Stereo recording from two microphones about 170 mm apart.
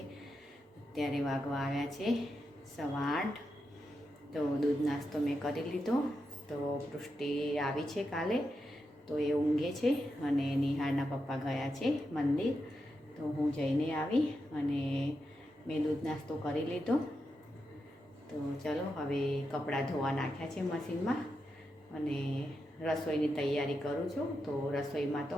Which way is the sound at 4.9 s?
Centre (ahead or behind).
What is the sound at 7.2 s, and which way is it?
A woman's voice, 5° left (ahead or behind).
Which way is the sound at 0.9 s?
Centre (ahead or behind).